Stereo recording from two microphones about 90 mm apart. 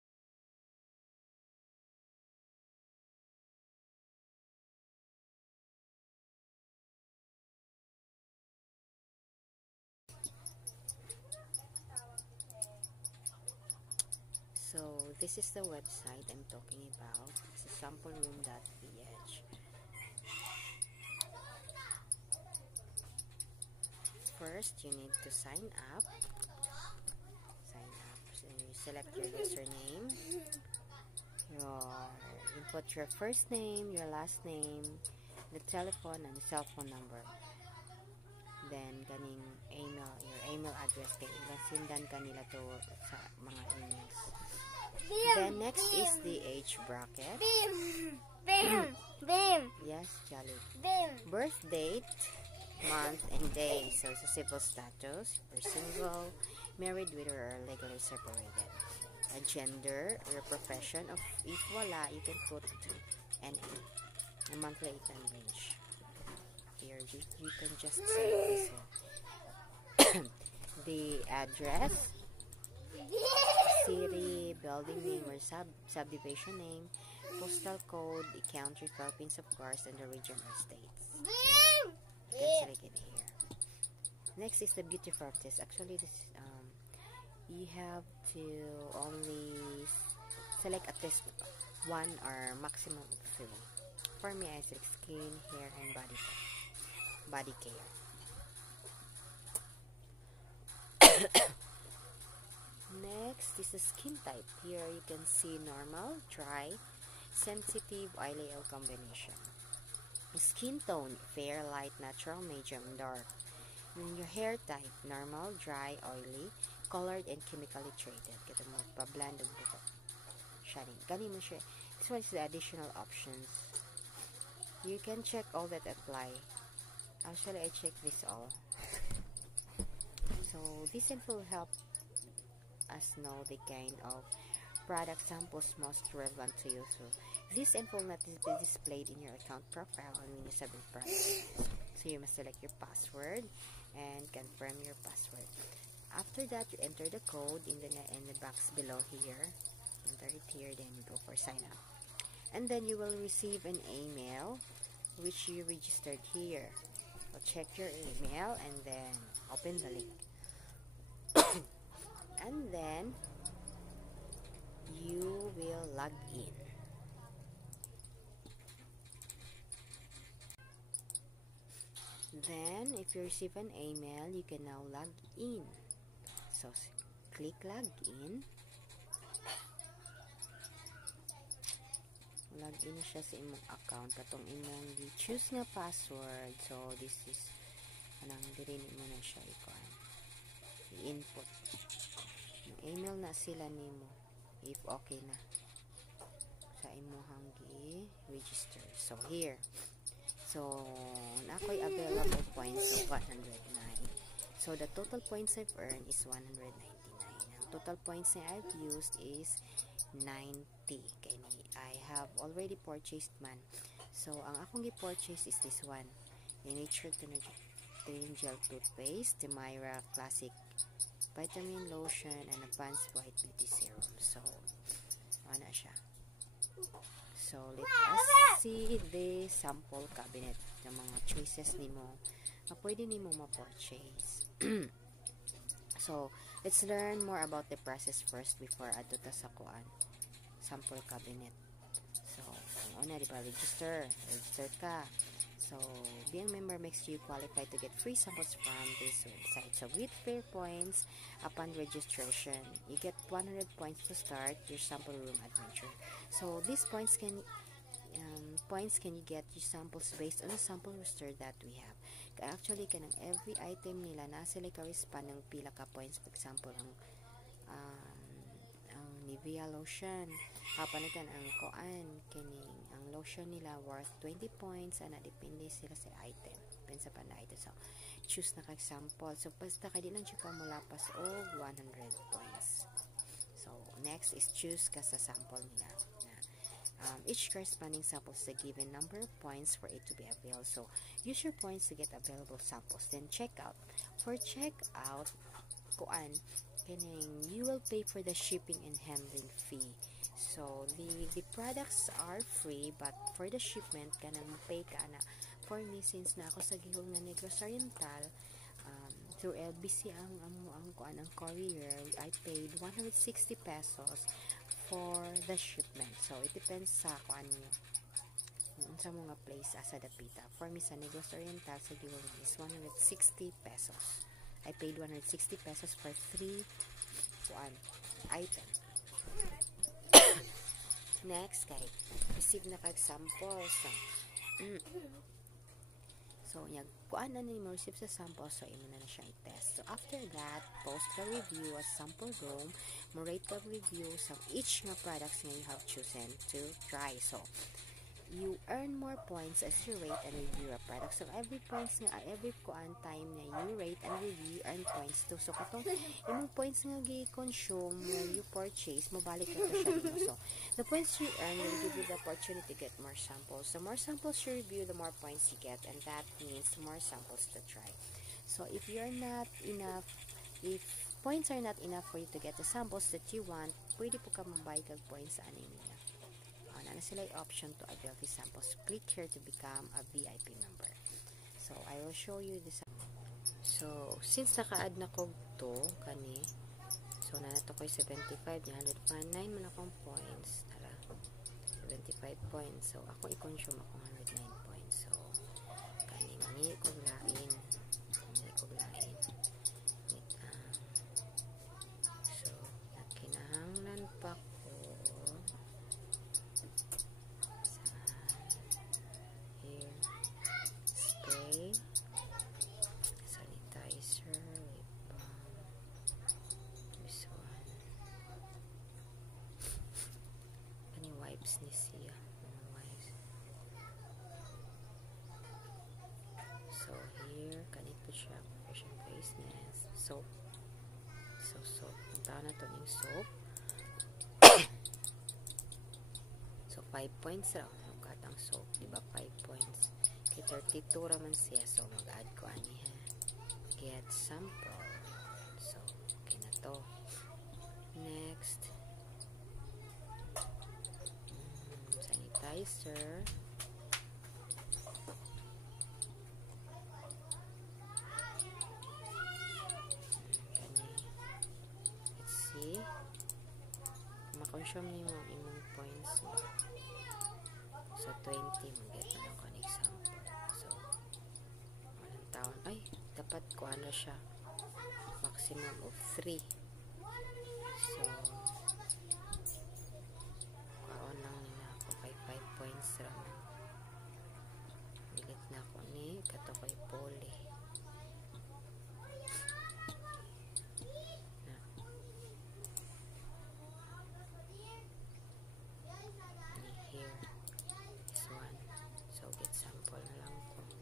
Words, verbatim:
So this is the website I'm talking about. It's sample room dot p h. First, you need to sign up. Sign up. So you select your username. Your input your first name, your last name, the telephone, and the cell phone number. Then kaning email, your email address kay ilasindan kanila to sa mga emails. Then next is the age bracket. Bim, bim, bim. Yes, Charlie. Bim. Birth date, month, and day. So sa civil status, you're single, married, widowed, or legally separated. A gender, your profession. Of if wala, you can put N A. A monthly income range. Here you, you can just say this one. The address, city, building name or sub subdivision name, postal code, the country, Philippines of course, and the region or states. You can select it here. Next is the beauty practice. Actually, this um, you have to only select at least one or maximum of three. For me, I select skin, hair, and body care. Body care. Next is the skin type. Here you can see normal, dry, sensitive, oily, or combination. Skin tone, fair, light, natural, medium, dark. And your hair type, normal, dry, oily, colored, and chemically treated. Kita mo pa-blend ng buko. Shining. Gani mo siya. This one is the additional options. You can check all that apply. Actually, I check this all. So, this info will help us know the kind of product samples most relevant to you. So, this info will not be displayed in your account profile and when you submit product. So, you must select your password and confirm your password. After that, you enter the code in the in the box below here. Enter it here, then you go for sign up. And then you will receive an email which you registered here. So check your email and then open the link. And then you will log in. Then if you receive an email, you can now log in. So click log in. Log in siya sa imong account katong imong gi-choose nga password. So this is anang diri mo na siya ikuan i-input. Email na sila nimo if okay na sa imong gi-register. So here, so nakoy available points of one hundred nine. So the total points I've earned is one hundred ninety-nine. Ang total points na I've used is ninety. Kay I have already purchased man. So ang akong gi-purchase is this one, the Nature Tangerine Gel Toothpaste, the Myra Classic Vitamin Lotion, and Advanced White Beauty Serum. So ano siya. So let us see the sample cabinet ng mga choices nimo na pwede nimo ma-purchase. So let's learn more about the process first before ato ta sa kuan sample cabinet. So una di ba register register ka. So being a member makes you qualified to get free samples from this website. So with fair points upon registration, you get one hundred points to start your sample room adventure. So these points can um, points can you get your samples based on the sample roster that we have. Actually kanang every item nila na sila ka respond ng pila ka points. For example ang um, ang Nivea lotion. Kapanikan ang koan kining ang lotion nila worth twenty points, ana depende sila sa item. Pensa pa na ito. So choose na ka example. So basta kay di lang siya kamulapas og one hundred points. So next is choose ka sa sample nila. Um, each corresponding sample is a given number of points for it to be available. So use your points to get available samples. Then check out. For check out, kuan, kining you will pay for the shipping and handling fee. So the the products are free, but for the shipment kanang pay ka na. For me, since na ako sa gihong nga Negros Oriental, um, through L B C ang ang ang kuan ang courier, I paid one hundred sixty pesos for the shipment. So it depends sa kuan niyo sa mga place asa dapita. For me sa Negros Oriental sa gihong is one hundred sixty pesos. I paid one hundred sixty pesos for three kuan item. Next kay receive na ka example sa mm, so yag kuan na ni mo receive sa sample, so imo na na siya i-test. So after that, post ka review as sample room, mo rate ka review sa each nga products nga you have chosen to try. So you earn more points as you rate and review a product. So every points nga every kuan time na you rate and review, earn points too. So katong imong points nga gi-consume when you purchase, mabalik ka siya dito. So the points you earn will give you the opportunity to get more samples. The more samples you review, the more points you get, and that means more samples to try. So if you're not enough, if points are not enough for you to get the samples that you want, pwede po ka mabayad kag points sa anin nila. Na sila option to avail the samples. Click here to become a V I P member. So I will show you this. So since naka-add na ko to kani, so na nato koy seventy-five, one hundred nine man akong points. Tara, seventy-five points. So ako i-consume ako one hundred nine points. So kani mangi ko lain, mangi ko lain. Uh, so kinahanglan pa ni siya mga wipes. So here kanito siya version face mask, soap. So soap punta na to ning soap. So five points raw nukat ang soap, diba? Five points kay thirty-two raman siya. So mag-add ko ani ha, get sample. So okay na to. Next sanitizer. Kani. Let's see. Makonsume niyo ang imong points. So twenty mag-get na lang ko ang example. So walang taon. Ay, dapat ko ano siya. Maximum of three. So kaon lang nila ako kay five points raman. Bigat na ako ni kato kay Polly na. And here this one. So get sample na lang ko.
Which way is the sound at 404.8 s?
30° right (ahead or behind).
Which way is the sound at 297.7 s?
10° right (ahead or behind).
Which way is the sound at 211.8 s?
5° right (ahead or behind).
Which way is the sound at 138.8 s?
15° right (ahead or behind).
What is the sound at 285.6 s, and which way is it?
Speech, 20° left (ahead or behind).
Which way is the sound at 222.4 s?
20° right (ahead or behind).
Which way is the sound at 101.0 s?
5° right (ahead or behind).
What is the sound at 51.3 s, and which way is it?
Speech, 5° right (ahead or behind).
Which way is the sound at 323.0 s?
Centre (ahead or behind).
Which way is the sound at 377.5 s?
Centre (ahead or behind).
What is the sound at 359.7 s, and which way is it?
Speech, 5° right (ahead or behind).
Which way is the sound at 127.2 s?
10° right (ahead or behind).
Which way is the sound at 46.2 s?
5° right (ahead or behind).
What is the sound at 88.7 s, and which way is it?
Speech, 25° right (ahead or behind).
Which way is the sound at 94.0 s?
15° right (ahead or behind).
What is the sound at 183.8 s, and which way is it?
Speech, 25° right (ahead or behind).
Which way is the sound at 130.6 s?
35° right (ahead or behind).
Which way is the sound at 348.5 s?
10° right (ahead or behind).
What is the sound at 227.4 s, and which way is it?
A child's voice, 5° right (ahead or behind).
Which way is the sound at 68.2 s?
20° right (ahead or behind).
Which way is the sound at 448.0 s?
Centre (ahead or behind).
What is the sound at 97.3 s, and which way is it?
Speech, 5° right (ahead or behind).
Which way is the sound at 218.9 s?
Centre (ahead or behind).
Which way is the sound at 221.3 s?
5° right (ahead or behind).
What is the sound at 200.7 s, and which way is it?
Speech, centre (ahead or behind).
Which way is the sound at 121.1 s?
10° right (ahead or behind).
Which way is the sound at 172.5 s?
Centre (ahead or behind).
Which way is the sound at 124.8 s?
15° right (ahead or behind).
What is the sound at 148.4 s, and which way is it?
Speech, centre (ahead or behind).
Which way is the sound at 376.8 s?
Centre (ahead or behind).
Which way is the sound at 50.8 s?
30° right (ahead or behind).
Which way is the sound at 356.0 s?
5° right (ahead or behind).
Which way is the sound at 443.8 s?
5° left (ahead or behind).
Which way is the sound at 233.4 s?
5° right (ahead or behind).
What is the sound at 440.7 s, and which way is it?
Speech, 5° left (ahead or behind).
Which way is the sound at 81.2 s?
35° right (ahead or behind).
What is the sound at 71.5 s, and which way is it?
A child's voice, 15° right (ahead or behind).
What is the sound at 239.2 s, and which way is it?
A woman's voice, 5° right (ahead or behind).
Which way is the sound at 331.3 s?
Centre (ahead or behind).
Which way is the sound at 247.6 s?
5° right (ahead or behind).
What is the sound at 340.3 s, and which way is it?
Speech, centre (ahead or behind).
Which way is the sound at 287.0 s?
5° right (ahead or behind).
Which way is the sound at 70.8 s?
15° right (ahead or behind).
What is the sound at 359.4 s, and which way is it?
Speech, 30° right (ahead or behind).